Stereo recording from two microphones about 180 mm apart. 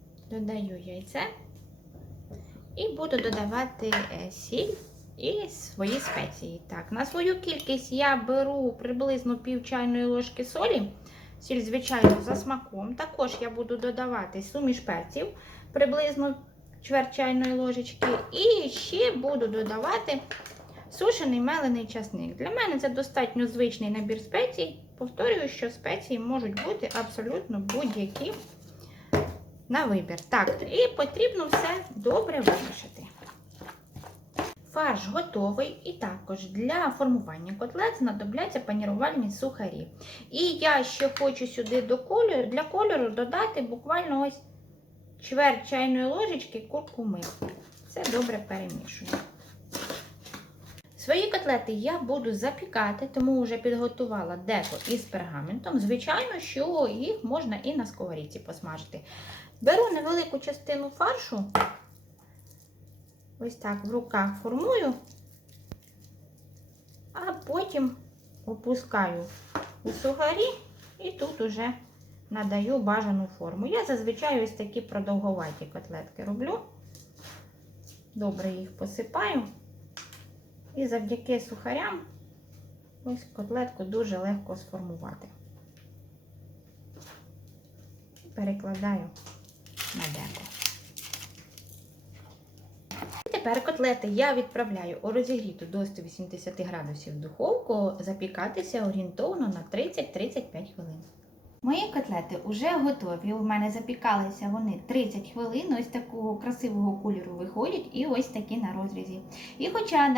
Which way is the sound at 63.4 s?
15° right (ahead or behind).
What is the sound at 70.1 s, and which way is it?
Speech, 15° right (ahead or behind).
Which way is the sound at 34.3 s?
5° left (ahead or behind).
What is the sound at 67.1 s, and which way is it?
Speech, 15° right (ahead or behind).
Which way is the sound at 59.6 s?
15° right (ahead or behind).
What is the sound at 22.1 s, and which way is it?
Speech, centre (ahead or behind).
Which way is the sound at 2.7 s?
Centre (ahead or behind).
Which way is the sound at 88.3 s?
15° right (ahead or behind).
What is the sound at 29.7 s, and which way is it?
Speech, centre (ahead or behind).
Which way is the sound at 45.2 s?
10° left (ahead or behind).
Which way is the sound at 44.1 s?
10° left (ahead or behind).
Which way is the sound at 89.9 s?
Centre (ahead or behind).